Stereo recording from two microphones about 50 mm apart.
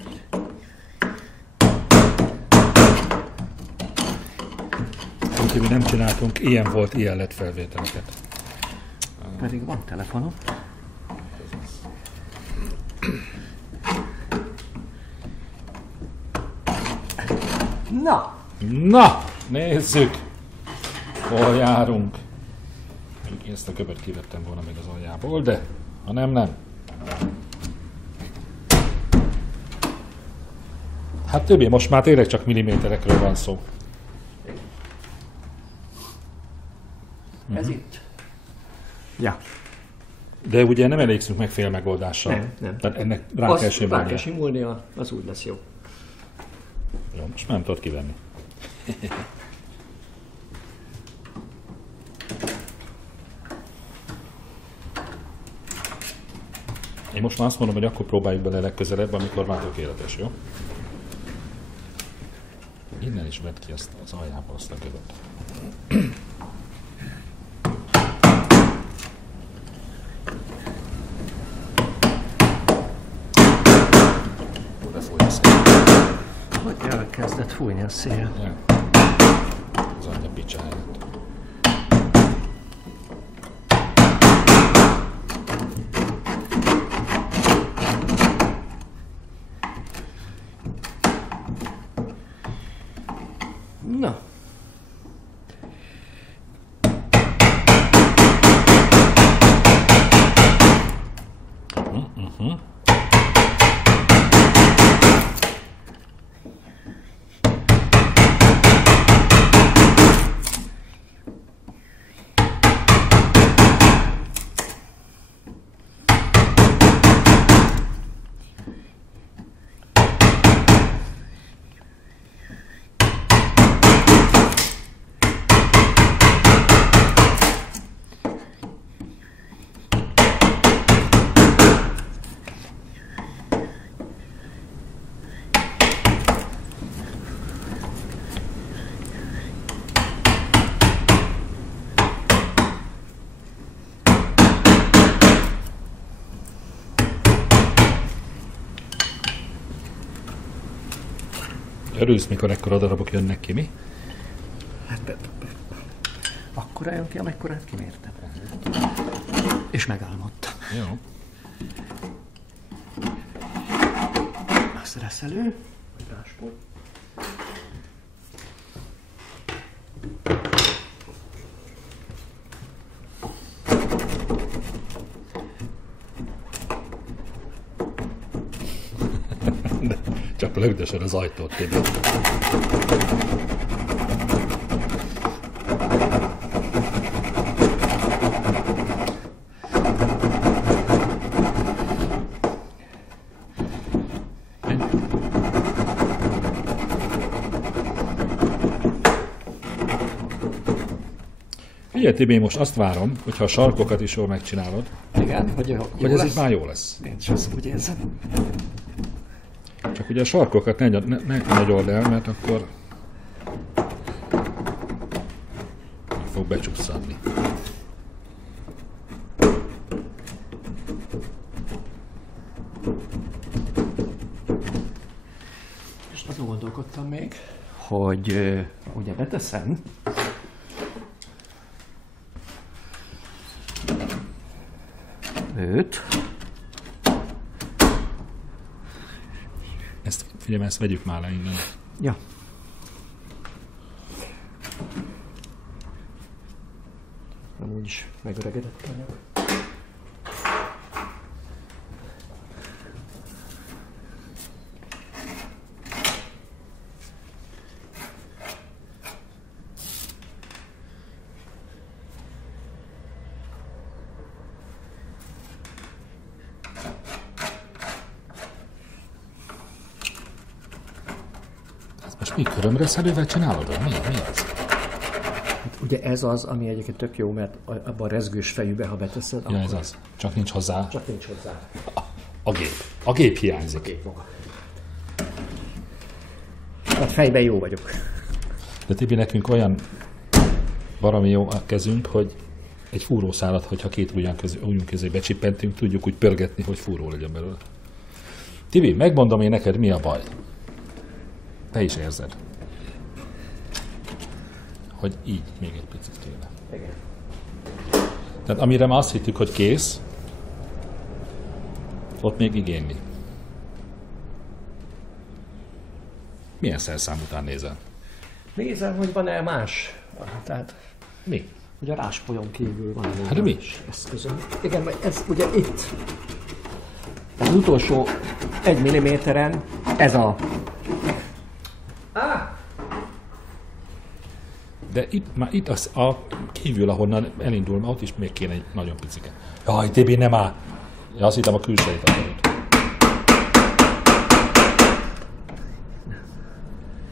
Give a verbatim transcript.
Mi nem csináltunk, ilyen volt, ilyen lett felvételeket. Pedig van telefonom. Na! Na! Nézzük! Hol járunk? Én ezt a köpöt kivettem volna még az aljából, de ha nem, nem. Hát többé, most már tényleg csak milliméterekről van szó. Ez uh-huh. itt. Ja. De ugye nem elégszünk meg fél megoldással. Nem, nem. Tehát ennek rá kell simulnia. Rá kell simulnia, az úgy lesz jó. Jó, most már nem tudod kivenni. Én most már azt mondom, hogy akkor próbáljuk bele legközelebb, amikor már tökéletes, jó? Innen is vedd ki azt az aljából azt a követ. Hogy elkezdett fújni a szél. Ja. Az anyja picsáját. Na. Uh-huh, uh-huh. Örülsz, mikor ekkora darabok jönnek ki, mi? Hát, akkora jön ki, amekkorát kimértem. És megálmodtam. Jó. Azt reszelő, vagy ráspol. Csak lögdösön az ajtót kérlek. Figyelj, Tibi, most azt várom, hogyha a sarkokat is jól megcsinálod. Igen, hogy, jó hogy ez lesz? Így már jó lesz. Én is azt úgy érzem. Csak ugye a sarkokat ne, ne, ne nagyold el, mert akkor fog becsusszadni. És azon gondolkodtam még, hogy ugye beteszem, őt. Ezt, figyelj, ezt vegyük már le innen. Ja. Nem úgyis megöregedett anyag. Most mi körömre szedővel csinálod? Mi, mi ez? Hát ugye ez az, ami egyébként tök jó, mert abban a rezgős fejűbe, ha beteszed, ja, ez az. Csak nincs hozzá. Csak nincs hozzá. A, a gép. A gép hiányzik. A gép maga. Hát fejben jó vagyok. De Tibi, nekünk olyan baromi jó a kezünk, hogy egy fúrószálat, hogyha két ujjunk közé becsippentünk, tudjuk úgy pörgetni, hogy fúró legyen belőle. Tibi, megmondom én neked, mi a baj. Te is érzed, hogy így még egy picit kéne. Igen. Tehát amire már azt hittük, hogy kész, ott még igényli. Milyen szerszám után nézel? Nézem, hogy van-e más. Tehát mi? Ugye a ráspolyon kívül van egy hát mi? Eszközöm. Igen, mert ez ugye itt. Az utolsó egy milliméteren ez a Ah. De itt, már itt az a kívül, ahonnan elindul, ott is még kéne egy nagyon picike. Jaj, Tibi, nem áll! Ja, azt hittem a külsejét akarod.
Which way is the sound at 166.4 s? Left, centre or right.
Right.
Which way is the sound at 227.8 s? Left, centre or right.
Centre.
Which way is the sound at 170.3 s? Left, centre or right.
Centre.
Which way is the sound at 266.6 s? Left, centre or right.
Centre.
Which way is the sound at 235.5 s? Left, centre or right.
Right.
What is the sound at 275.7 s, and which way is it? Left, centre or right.
Speech, right.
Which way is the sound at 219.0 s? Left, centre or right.
Left.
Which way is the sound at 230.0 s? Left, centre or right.
Right.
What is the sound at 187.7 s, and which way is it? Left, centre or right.
Wood, left.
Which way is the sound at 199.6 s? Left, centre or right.
Left.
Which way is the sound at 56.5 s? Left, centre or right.
Right.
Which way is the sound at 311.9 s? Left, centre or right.
Left.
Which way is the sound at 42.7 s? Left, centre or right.
Left.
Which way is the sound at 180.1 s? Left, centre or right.
Centre.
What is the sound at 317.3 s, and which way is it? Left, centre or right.
A man's voice, centre.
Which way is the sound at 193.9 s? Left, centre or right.
Left.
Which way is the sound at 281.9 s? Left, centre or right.
Centre.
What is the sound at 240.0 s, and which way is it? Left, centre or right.
Speech, centre.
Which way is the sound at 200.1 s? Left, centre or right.
Left.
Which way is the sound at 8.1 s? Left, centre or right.
Left.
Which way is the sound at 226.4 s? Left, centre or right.
Centre.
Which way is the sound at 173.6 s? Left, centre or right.
Left.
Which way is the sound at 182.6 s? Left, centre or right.
Left.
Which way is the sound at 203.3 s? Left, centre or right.
Centre.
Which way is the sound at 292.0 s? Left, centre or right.
Right.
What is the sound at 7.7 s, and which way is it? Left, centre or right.
Speech, left.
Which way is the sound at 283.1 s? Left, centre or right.
Centre.